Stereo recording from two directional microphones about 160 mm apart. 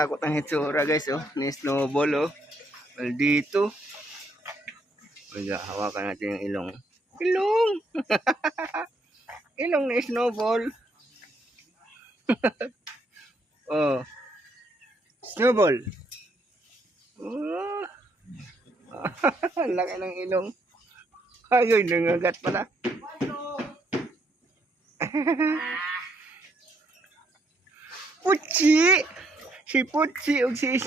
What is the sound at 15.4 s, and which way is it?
Speech, 15° right (ahead or behind).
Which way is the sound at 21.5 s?
15° right (ahead or behind).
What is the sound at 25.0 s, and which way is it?
Speech, 20° right (ahead or behind).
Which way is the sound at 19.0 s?
10° right (ahead or behind).